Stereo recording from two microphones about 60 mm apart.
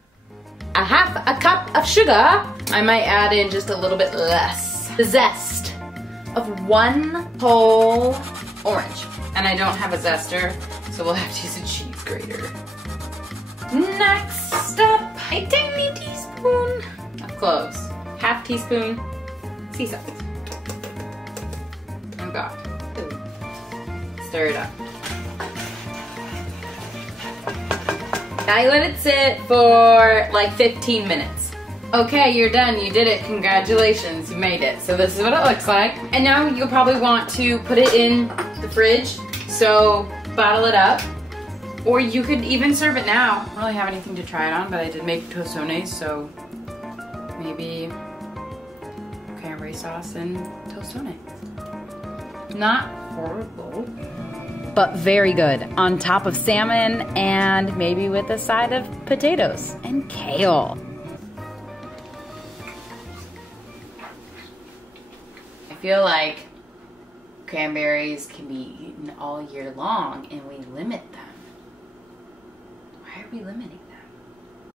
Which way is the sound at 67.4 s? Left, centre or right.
Centre.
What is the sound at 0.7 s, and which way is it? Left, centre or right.
A woman's voice, centre.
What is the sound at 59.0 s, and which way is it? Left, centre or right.
Speech, left.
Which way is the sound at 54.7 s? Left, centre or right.
Centre.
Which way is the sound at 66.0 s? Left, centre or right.
Centre.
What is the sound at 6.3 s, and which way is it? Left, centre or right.
A woman's voice, centre.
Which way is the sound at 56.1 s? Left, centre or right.
Centre.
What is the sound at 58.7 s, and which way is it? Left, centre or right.
Music, centre.